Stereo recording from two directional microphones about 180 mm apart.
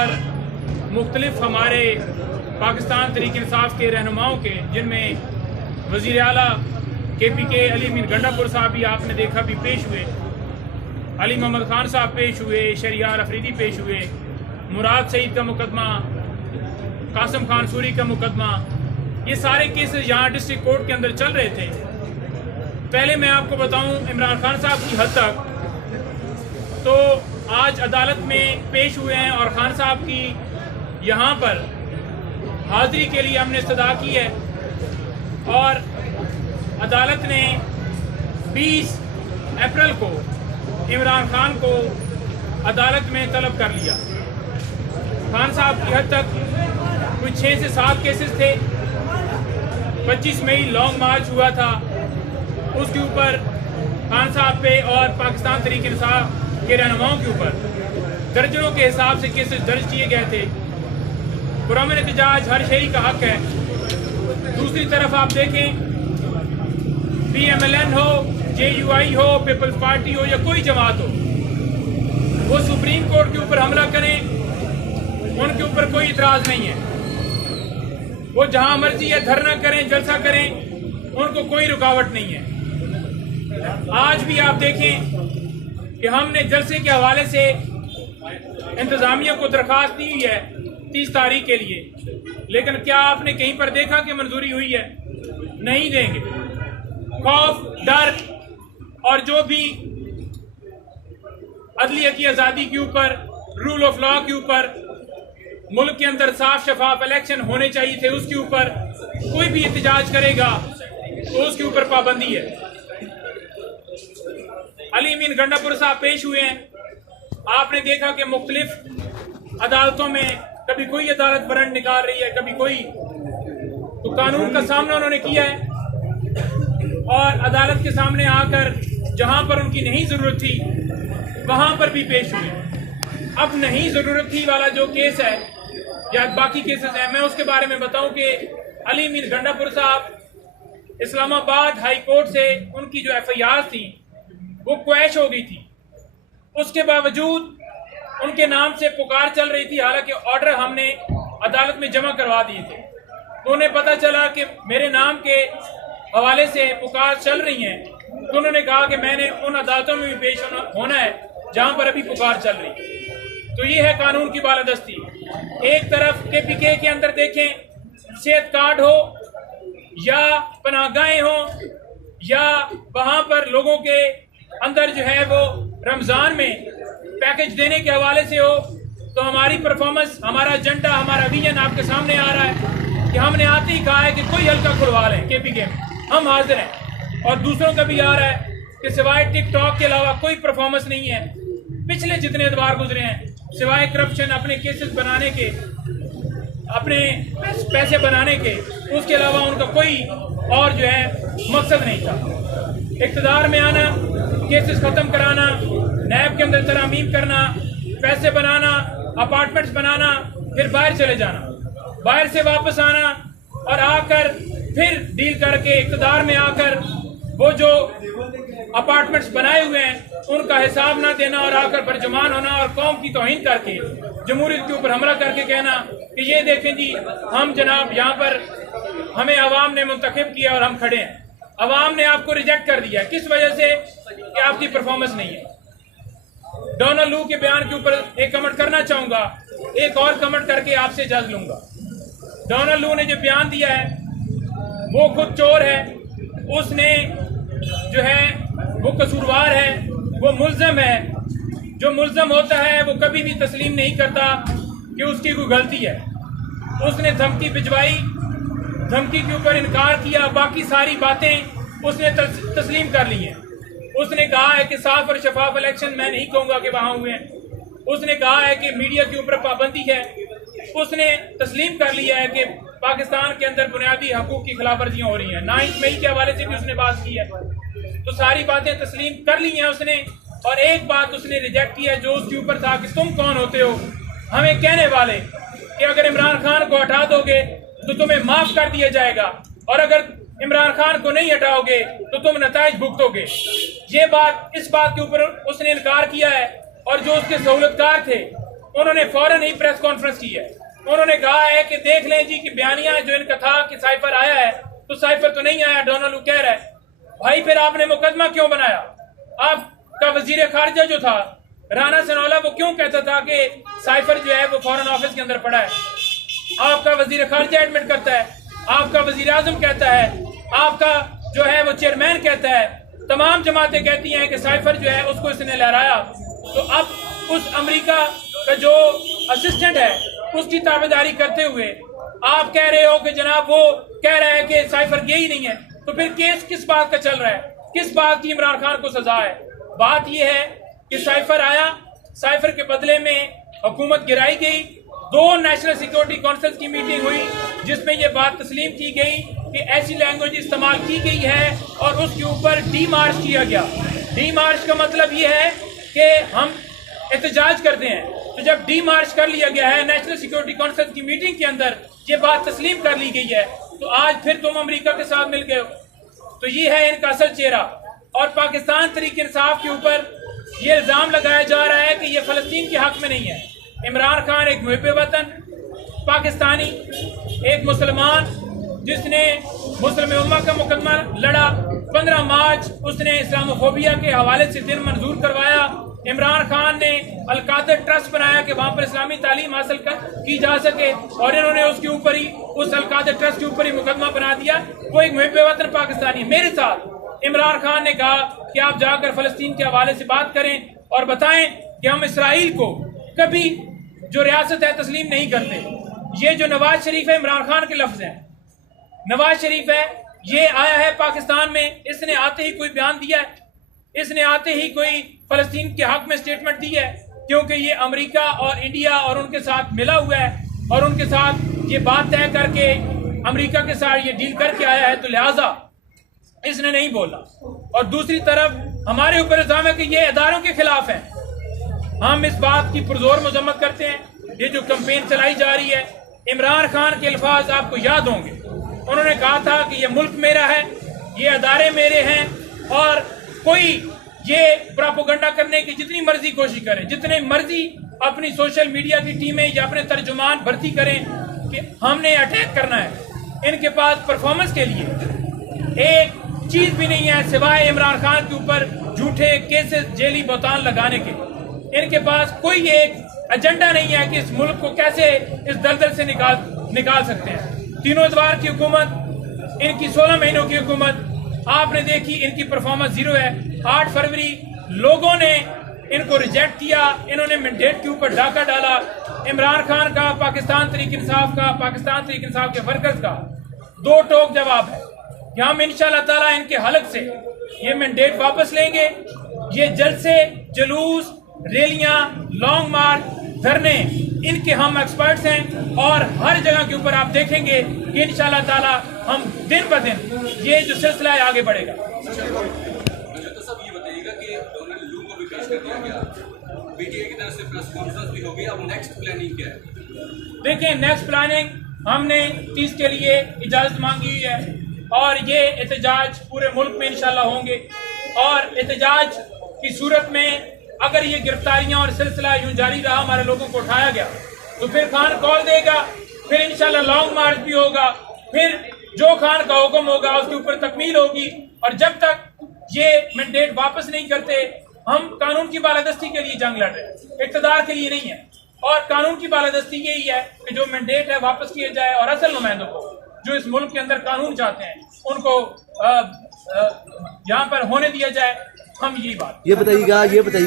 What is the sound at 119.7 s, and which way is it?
A man's voice, 20° right (ahead or behind).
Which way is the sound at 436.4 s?
20° right (ahead or behind).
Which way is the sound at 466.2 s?
20° right (ahead or behind).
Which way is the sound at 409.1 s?
15° right (ahead or behind).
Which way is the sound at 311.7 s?
20° right (ahead or behind).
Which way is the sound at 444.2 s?
15° right (ahead or behind).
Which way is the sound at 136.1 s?
25° right (ahead or behind).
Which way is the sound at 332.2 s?
20° right (ahead or behind).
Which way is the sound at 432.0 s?
15° right (ahead or behind).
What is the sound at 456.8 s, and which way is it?
A man's voice, 15° right (ahead or behind).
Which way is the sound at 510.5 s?
25° right (ahead or behind).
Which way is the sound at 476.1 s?
20° right (ahead or behind).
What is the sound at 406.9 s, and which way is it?
A man's voice, 15° right (ahead or behind).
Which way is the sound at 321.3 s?
20° right (ahead or behind).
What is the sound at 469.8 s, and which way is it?
A man's voice, 20° right (ahead or behind).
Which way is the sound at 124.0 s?
15° right (ahead or behind).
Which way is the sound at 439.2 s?
15° right (ahead or behind).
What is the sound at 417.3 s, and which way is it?
A man's voice, 15° right (ahead or behind).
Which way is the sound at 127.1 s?
15° right (ahead or behind).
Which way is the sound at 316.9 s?
20° right (ahead or behind).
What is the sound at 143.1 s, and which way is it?
Speech, 20° right (ahead or behind).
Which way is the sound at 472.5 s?
20° right (ahead or behind).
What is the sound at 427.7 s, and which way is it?
A man's voice, 20° right (ahead or behind).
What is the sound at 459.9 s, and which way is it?
A man's voice, 20° right (ahead or behind).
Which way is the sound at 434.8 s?
15° right (ahead or behind).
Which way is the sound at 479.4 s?
15° right (ahead or behind).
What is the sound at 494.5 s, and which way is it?
A man's voice, 20° right (ahead or behind).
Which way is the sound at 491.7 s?
15° right (ahead or behind).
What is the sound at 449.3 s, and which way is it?
Speech, 15° right (ahead or behind).